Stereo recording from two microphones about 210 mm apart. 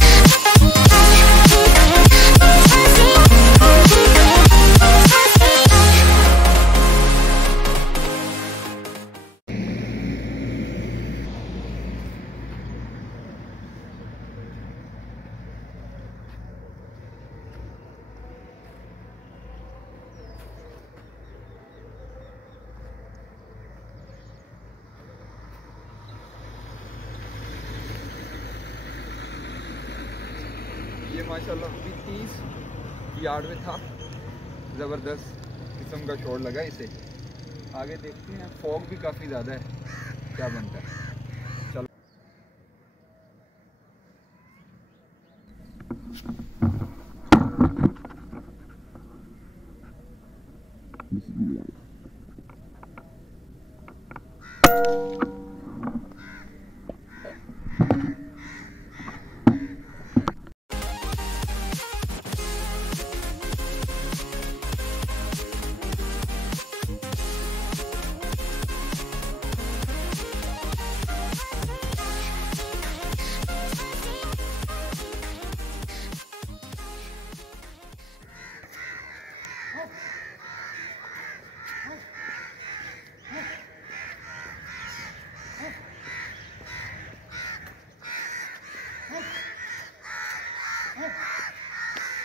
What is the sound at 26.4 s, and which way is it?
Vehicle, 70° left (ahead or behind).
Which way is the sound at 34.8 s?
Centre (ahead or behind).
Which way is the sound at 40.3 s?
10° left (ahead or behind).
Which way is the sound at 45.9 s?
Centre (ahead or behind).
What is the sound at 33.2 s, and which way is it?
Speech, centre (ahead or behind).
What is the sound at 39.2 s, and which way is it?
Speech, 5° left (ahead or behind).